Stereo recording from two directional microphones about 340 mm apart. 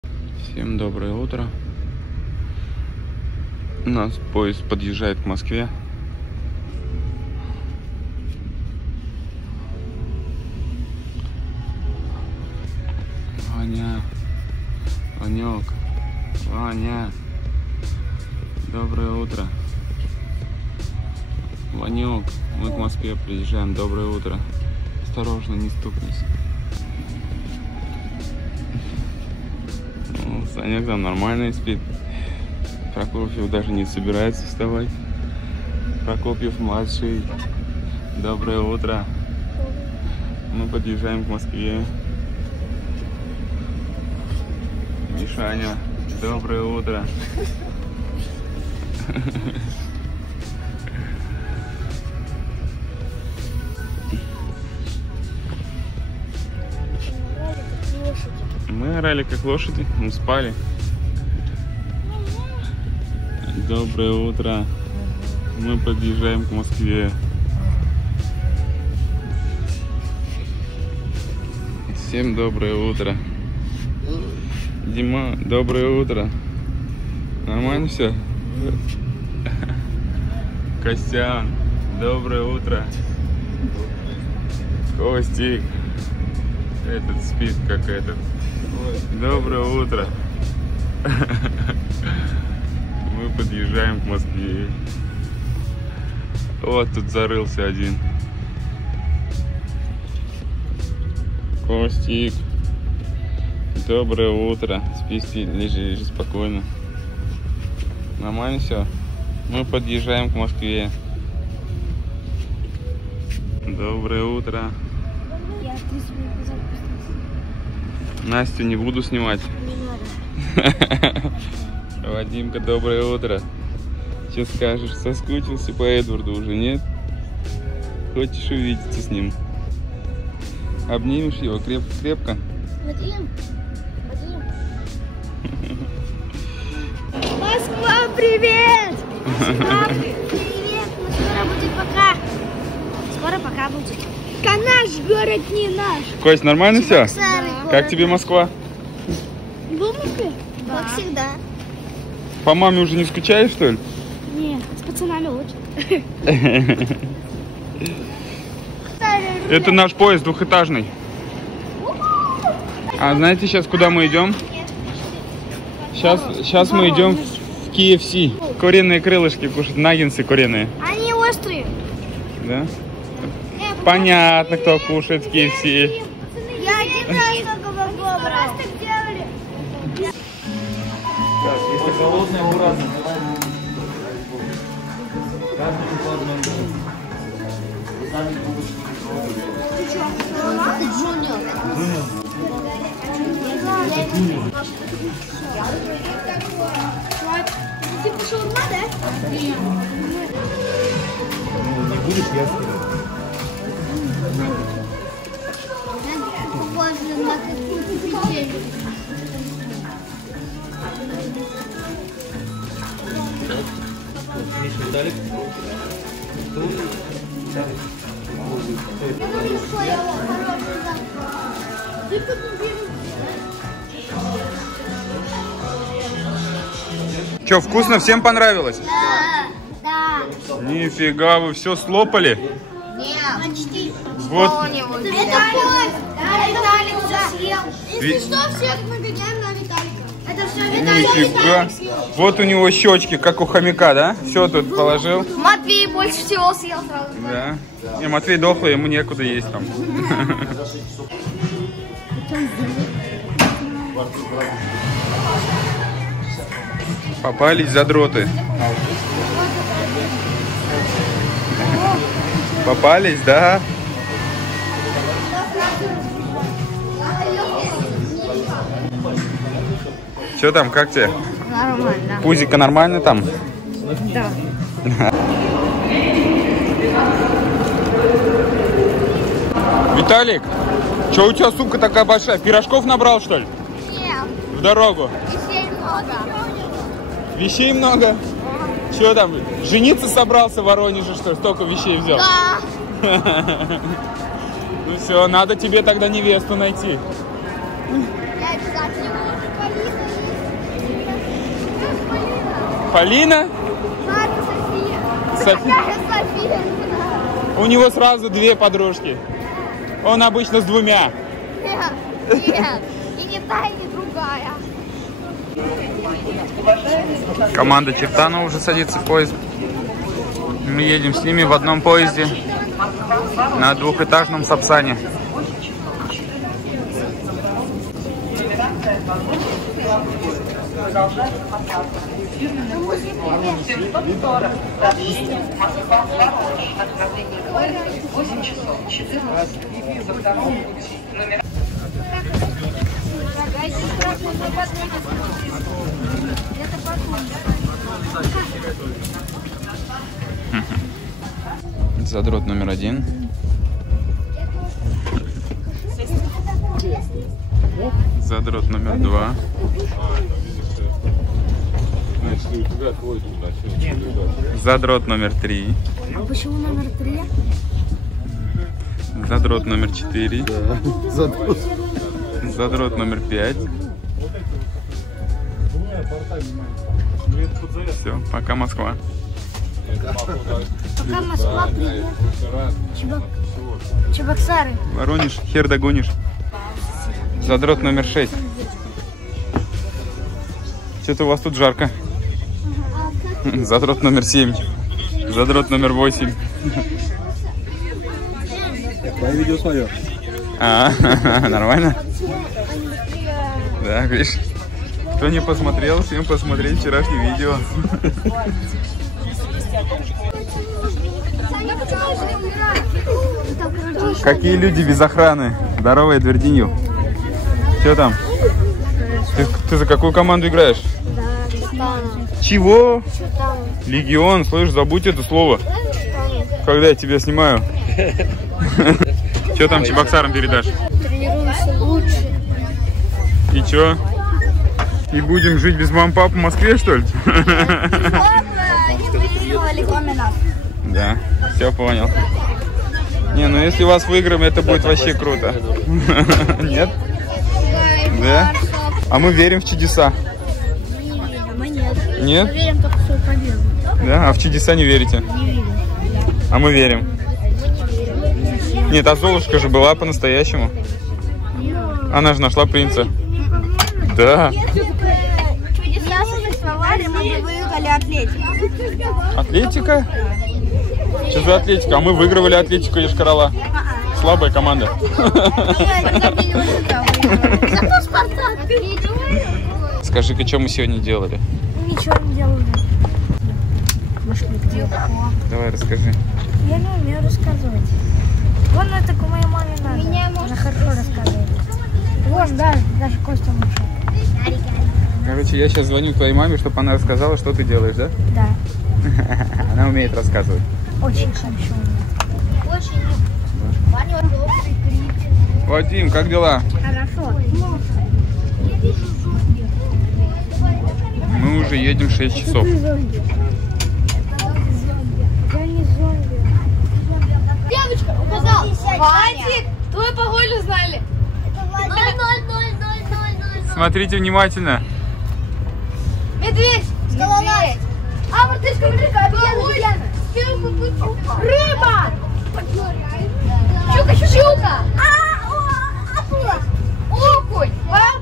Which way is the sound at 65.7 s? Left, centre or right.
Centre.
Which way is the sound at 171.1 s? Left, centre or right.
Centre.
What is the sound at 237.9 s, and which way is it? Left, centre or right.
Speech, centre.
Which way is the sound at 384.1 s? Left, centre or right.
Centre.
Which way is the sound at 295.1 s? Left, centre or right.
Centre.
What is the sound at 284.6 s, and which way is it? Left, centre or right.
Speech, centre.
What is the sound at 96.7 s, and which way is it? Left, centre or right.
Speech, centre.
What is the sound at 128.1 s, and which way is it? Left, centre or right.
Speech, centre.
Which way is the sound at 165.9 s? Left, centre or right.
Centre.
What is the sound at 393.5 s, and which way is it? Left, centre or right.
A man's voice, centre.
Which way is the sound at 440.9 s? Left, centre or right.
Centre.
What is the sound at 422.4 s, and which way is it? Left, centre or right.
Speech, centre.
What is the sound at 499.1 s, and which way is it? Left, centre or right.
Speech, centre.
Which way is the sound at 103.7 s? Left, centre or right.
Centre.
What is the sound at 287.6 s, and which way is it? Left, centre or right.
Speech, left.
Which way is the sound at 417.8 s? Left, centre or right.
Centre.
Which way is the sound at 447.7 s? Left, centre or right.
Left.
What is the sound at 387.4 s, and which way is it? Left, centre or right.
Speech, centre.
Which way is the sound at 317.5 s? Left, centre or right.
Centre.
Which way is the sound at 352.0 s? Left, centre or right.
Centre.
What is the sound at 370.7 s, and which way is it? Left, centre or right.
Speech, centre.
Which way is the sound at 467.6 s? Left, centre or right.
Centre.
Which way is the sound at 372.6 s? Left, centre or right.
Centre.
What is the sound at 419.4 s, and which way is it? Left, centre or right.
Speech, centre.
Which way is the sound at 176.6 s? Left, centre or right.
Centre.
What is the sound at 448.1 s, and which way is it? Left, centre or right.
A man's voice, centre.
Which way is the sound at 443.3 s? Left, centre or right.
Centre.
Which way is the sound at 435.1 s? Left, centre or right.
Centre.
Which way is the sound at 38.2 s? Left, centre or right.
Centre.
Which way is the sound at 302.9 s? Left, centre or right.
Centre.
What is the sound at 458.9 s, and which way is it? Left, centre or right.
A man's voice, centre.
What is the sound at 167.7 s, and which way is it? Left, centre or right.
Speech, centre.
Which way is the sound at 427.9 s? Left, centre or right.
Left.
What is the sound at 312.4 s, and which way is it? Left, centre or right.
Speech, centre.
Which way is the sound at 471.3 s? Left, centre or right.
Centre.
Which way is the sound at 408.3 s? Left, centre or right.
Left.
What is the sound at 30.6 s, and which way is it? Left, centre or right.
Speech, centre.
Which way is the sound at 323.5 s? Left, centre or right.
Centre.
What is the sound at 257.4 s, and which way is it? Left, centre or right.
Speech, centre.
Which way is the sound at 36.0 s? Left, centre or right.
Left.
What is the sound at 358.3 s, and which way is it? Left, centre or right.
Speech, centre.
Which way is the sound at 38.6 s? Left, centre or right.
Left.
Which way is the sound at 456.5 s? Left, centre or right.
Centre.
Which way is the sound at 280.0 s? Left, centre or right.
Centre.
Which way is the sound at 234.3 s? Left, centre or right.
Centre.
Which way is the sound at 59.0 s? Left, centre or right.
Centre.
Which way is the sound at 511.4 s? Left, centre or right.
Centre.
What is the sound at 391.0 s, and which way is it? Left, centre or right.
A man's voice, centre.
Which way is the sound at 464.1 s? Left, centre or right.
Centre.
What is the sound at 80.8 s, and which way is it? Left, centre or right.
Speech, centre.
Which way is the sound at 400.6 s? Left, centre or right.
Centre.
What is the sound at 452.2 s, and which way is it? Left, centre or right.
A man's voice, centre.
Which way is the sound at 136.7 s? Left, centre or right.
Centre.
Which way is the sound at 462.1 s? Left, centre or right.
Centre.